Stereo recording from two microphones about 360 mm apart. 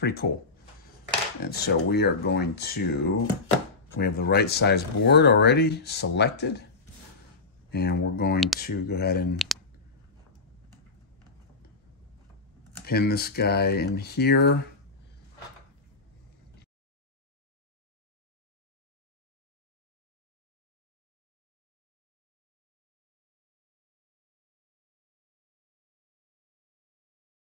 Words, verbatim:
Pretty cool. And so we are going to, we have the right size board already selected. And we're going to go ahead and pin this guy in here.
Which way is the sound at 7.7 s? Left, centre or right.
Left.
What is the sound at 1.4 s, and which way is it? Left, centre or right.
Speech, left.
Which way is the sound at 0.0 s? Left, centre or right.
Left.